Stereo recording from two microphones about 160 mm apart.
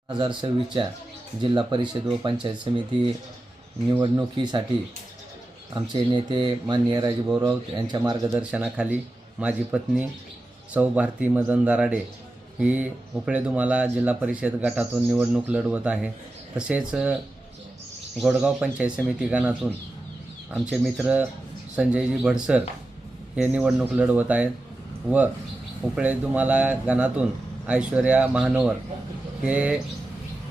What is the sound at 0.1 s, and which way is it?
Speech, 30° right (ahead or behind).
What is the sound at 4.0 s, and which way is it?
Speech, 25° right (ahead or behind).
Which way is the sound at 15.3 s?
5° right (ahead or behind).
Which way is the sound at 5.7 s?
30° right (ahead or behind).